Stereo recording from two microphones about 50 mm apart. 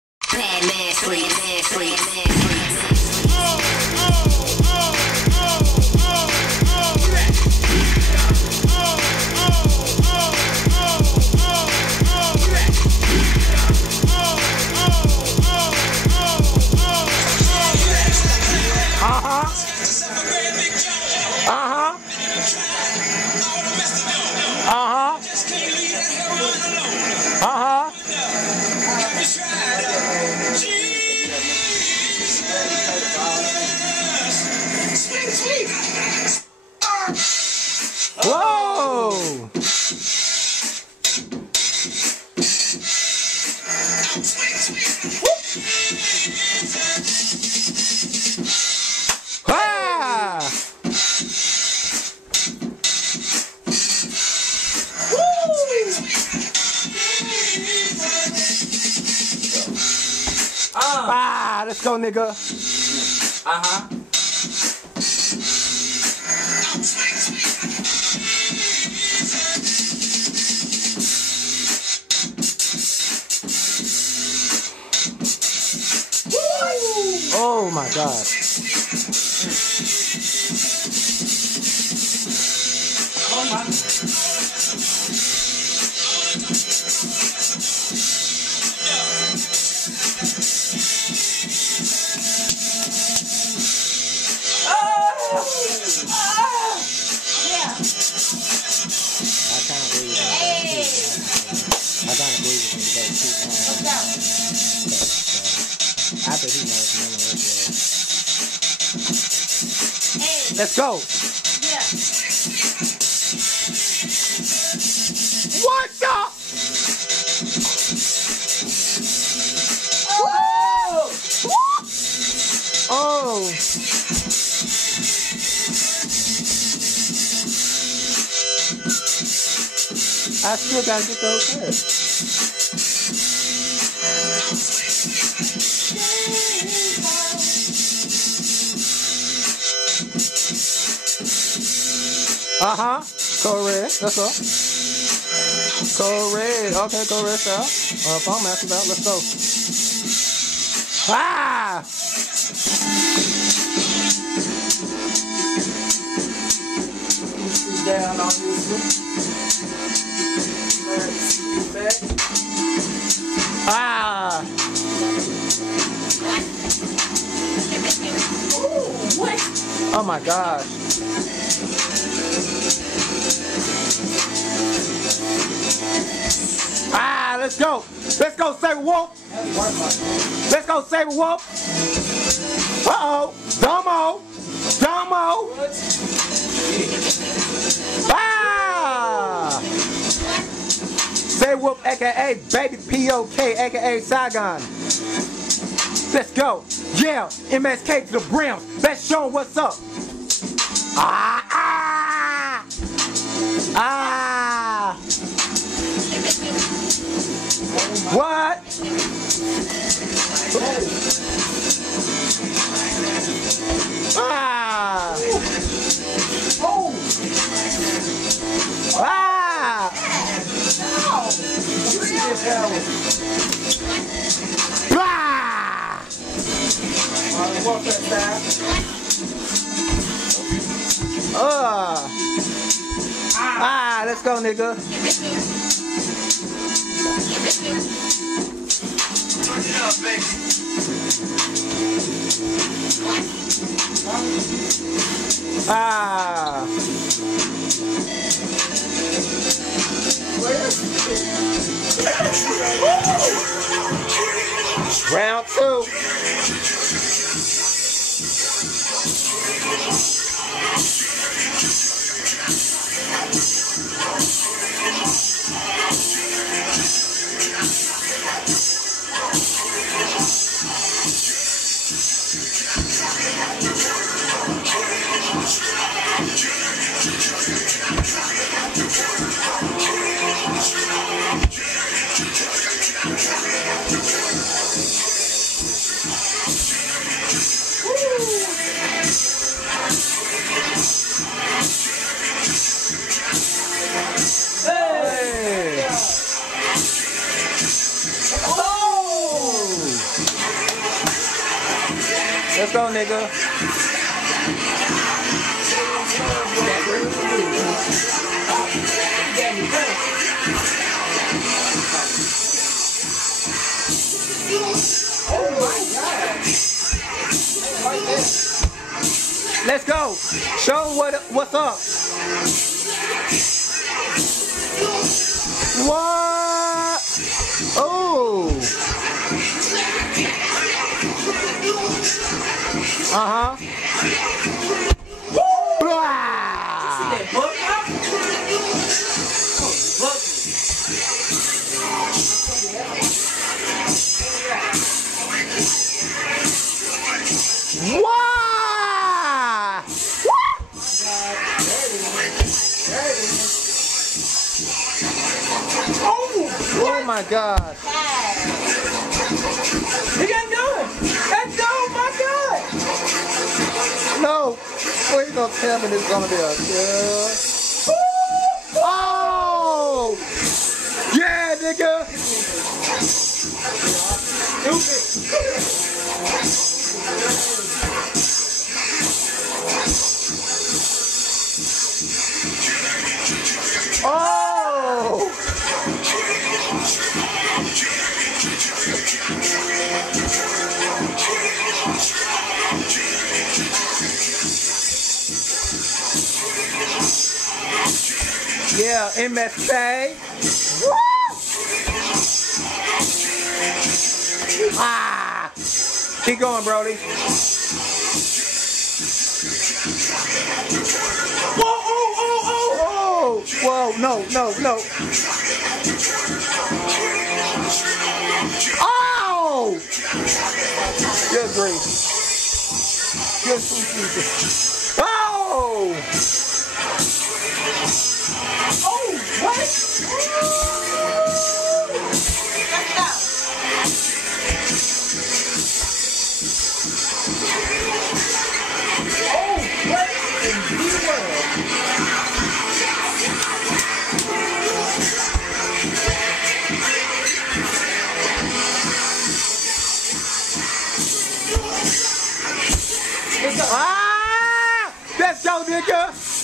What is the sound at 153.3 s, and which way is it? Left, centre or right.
Music, centre.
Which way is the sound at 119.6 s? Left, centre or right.
Centre.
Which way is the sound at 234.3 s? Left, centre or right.
Centre.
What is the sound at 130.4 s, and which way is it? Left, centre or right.
Speech, centre.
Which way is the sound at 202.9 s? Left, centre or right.
Centre.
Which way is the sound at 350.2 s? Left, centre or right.
Centre.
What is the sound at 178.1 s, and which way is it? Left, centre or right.
Speech, centre.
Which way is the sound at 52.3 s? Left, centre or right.
Centre.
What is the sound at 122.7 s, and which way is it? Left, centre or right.
Music, centre.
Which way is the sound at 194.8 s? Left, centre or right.
Centre.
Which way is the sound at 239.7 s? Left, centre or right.
Centre.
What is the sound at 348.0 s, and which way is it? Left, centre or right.
Baby cry, centre.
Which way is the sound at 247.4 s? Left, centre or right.
Centre.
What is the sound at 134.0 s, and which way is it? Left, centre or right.
Music, centre.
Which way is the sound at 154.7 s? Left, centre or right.
Centre.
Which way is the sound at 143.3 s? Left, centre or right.
Centre.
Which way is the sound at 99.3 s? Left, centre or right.
Centre.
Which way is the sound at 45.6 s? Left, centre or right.
Centre.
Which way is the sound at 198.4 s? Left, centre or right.
Centre.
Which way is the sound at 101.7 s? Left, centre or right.
Centre.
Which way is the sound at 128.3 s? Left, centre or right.
Centre.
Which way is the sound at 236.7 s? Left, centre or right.
Centre.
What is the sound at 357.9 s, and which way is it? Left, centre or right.
Music, centre.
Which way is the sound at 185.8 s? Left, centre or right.
Centre.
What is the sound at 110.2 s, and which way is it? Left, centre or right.
Music, centre.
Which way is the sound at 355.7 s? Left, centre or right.
Centre.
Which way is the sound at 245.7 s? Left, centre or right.
Centre.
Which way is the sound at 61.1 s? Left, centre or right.
Left.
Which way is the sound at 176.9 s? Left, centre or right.
Centre.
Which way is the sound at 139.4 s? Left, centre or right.
Centre.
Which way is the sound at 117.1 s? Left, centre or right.
Centre.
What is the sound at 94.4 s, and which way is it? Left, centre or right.
Music, centre.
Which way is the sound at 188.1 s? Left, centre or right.
Centre.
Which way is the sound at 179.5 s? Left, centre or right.
Centre.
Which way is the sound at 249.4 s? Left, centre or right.
Centre.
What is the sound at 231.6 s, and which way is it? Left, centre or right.
Music, centre.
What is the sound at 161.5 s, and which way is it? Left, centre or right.
Music, centre.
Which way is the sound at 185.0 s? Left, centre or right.
Centre.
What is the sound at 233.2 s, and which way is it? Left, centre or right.
Music, centre.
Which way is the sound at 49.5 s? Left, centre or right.
Centre.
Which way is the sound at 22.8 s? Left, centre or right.
Centre.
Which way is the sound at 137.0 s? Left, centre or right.
Centre.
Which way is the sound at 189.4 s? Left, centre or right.
Centre.